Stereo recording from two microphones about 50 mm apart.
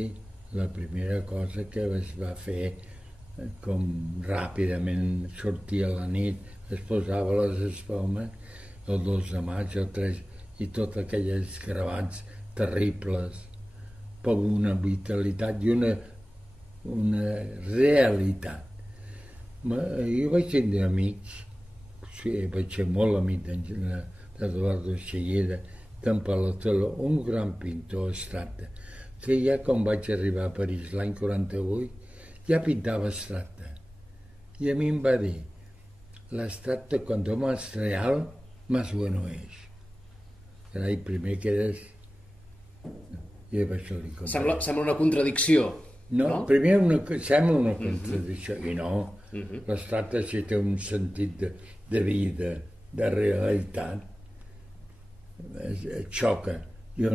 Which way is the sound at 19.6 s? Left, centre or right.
Right.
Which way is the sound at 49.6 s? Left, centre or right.
Right.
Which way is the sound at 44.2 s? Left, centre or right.
Left.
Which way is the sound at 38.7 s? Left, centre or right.
Centre.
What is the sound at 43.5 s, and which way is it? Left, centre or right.
Speech, right.